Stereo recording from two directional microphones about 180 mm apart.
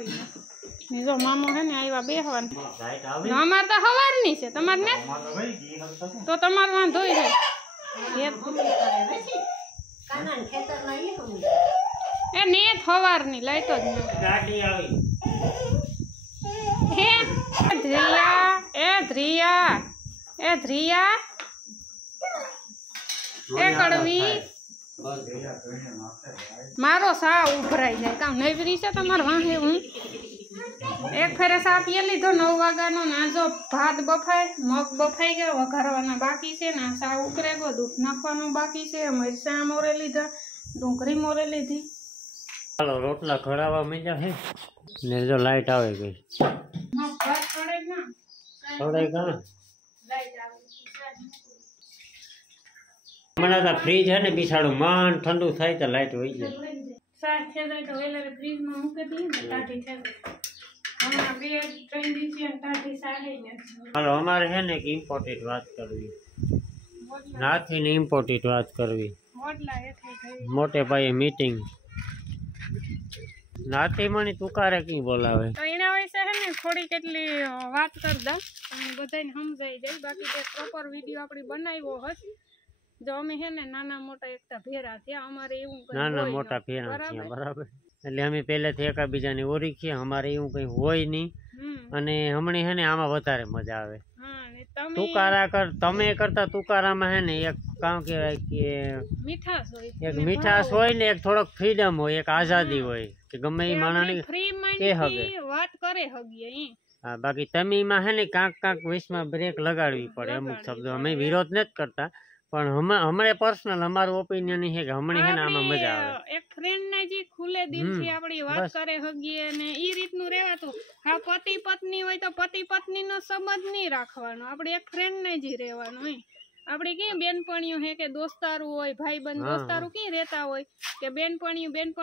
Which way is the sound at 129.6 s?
25° left (ahead or behind).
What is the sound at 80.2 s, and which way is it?
Speech, 5° left (ahead or behind).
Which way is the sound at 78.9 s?
45° left (ahead or behind).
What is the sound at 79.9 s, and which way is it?
A woman's voice, 20° left (ahead or behind).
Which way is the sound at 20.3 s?
5° left (ahead or behind).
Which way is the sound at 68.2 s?
25° right (ahead or behind).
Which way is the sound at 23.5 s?
Centre (ahead or behind).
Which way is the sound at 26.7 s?
Centre (ahead or behind).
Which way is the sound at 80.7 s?
20° left (ahead or behind).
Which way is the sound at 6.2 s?
Centre (ahead or behind).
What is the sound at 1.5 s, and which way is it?
Speech, 10° left (ahead or behind).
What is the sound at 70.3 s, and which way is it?
Speech, 5° left (ahead or behind).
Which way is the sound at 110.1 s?
5° left (ahead or behind).